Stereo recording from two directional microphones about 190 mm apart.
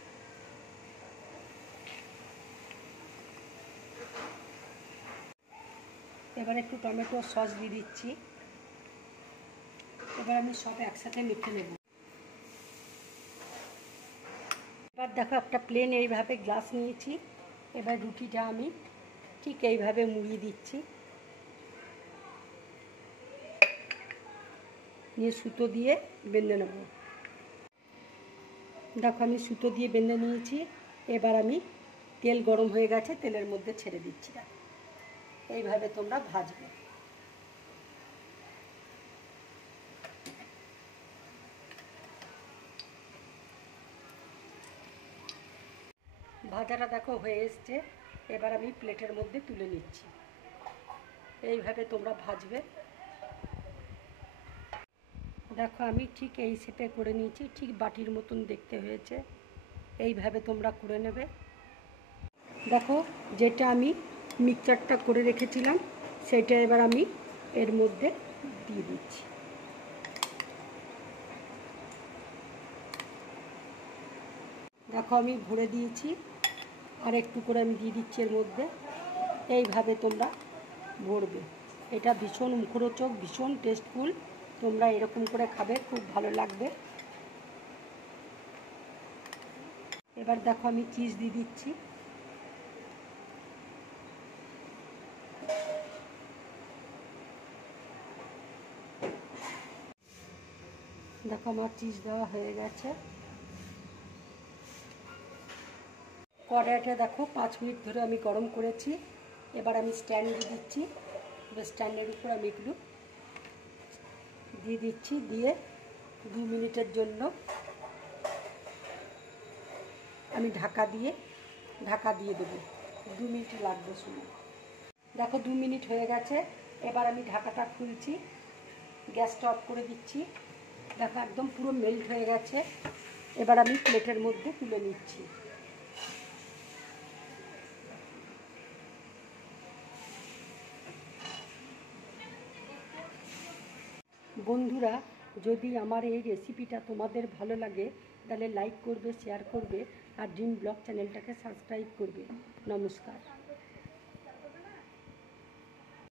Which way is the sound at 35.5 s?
15° right (ahead or behind).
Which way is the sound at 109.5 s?
30° right (ahead or behind).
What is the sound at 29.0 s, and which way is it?
A woman's voice, 40° right (ahead or behind).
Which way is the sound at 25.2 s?
45° right (ahead or behind).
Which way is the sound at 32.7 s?
15° right (ahead or behind).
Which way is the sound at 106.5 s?
20° right (ahead or behind).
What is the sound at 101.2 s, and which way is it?
Speech, 20° right (ahead or behind).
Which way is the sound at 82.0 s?
35° right (ahead or behind).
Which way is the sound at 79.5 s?
30° right (ahead or behind).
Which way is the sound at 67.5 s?
45° right (ahead or behind).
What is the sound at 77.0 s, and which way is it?
Speech, 25° right (ahead or behind).